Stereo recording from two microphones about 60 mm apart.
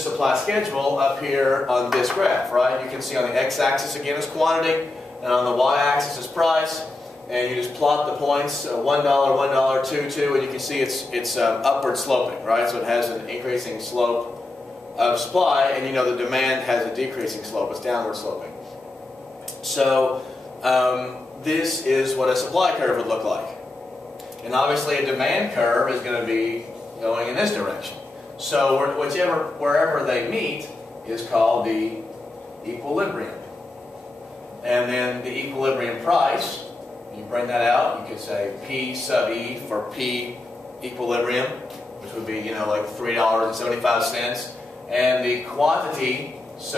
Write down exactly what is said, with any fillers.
supply schedule up here on this graph, right? You can see on the x-axis again is quantity, and on the y-axis is price, and you just plot the points, uh, one dollar, one dollar, two, two, and you can see it's it's um, upward sloping, right? So it has an increasing slope of supply, and you know the demand has a decreasing slope, it's downward sloping. So um, this is what a supply curve would look like, and obviously a demand curve is going to be going in this direction. So whichever, wherever they meet is called the equilibrium. And then the equilibrium price, you bring that out, you could say P sub E for P equilibrium, which would be, you know, like three dollars and seventy-five cents. And the quantity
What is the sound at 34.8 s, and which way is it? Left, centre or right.
A man's voice, centre.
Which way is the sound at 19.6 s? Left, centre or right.
Centre.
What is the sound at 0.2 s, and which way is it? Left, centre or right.
Speech, centre.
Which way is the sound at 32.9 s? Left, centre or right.
Centre.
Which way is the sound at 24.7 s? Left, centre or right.
Centre.